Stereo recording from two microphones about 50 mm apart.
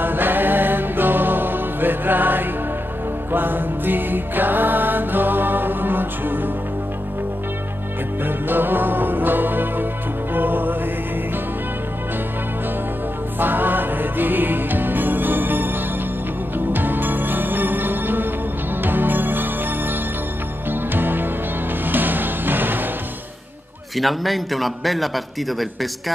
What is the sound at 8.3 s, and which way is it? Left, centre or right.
Music, right.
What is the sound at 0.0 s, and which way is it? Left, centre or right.
Music, right.